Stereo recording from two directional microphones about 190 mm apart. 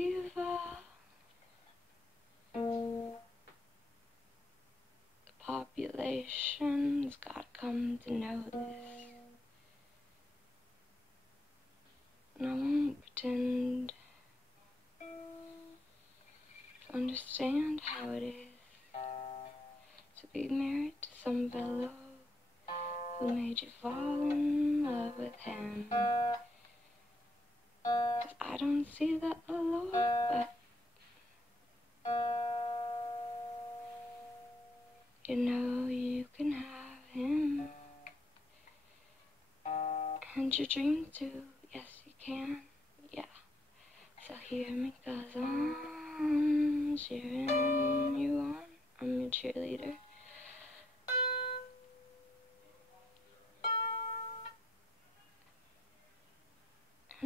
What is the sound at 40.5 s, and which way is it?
Speech, 5° left (ahead or behind).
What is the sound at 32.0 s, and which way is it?
Music, 25° left (ahead or behind).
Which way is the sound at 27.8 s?
20° left (ahead or behind).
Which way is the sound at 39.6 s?
35° left (ahead or behind).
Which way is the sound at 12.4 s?
5° right (ahead or behind).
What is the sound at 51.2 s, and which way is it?
Music, 30° left (ahead or behind).